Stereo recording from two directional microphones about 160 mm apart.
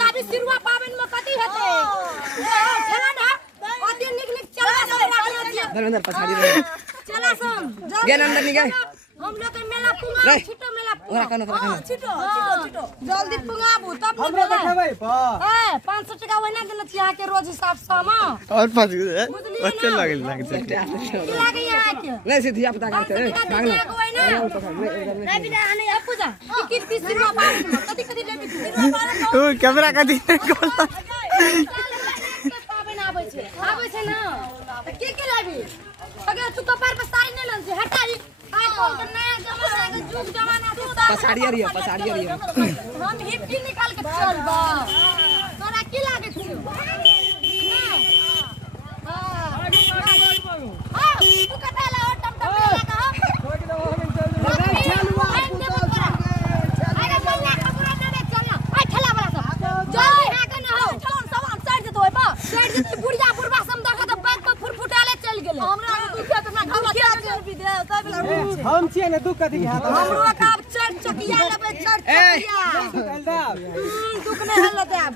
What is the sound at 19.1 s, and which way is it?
Speech, 5° right (ahead or behind).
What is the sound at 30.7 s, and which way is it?
Chatter, 20° right (ahead or behind).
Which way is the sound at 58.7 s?
5° right (ahead or behind).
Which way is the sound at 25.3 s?
40° left (ahead or behind).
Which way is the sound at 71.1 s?
30° right (ahead or behind).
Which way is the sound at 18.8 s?
20° right (ahead or behind).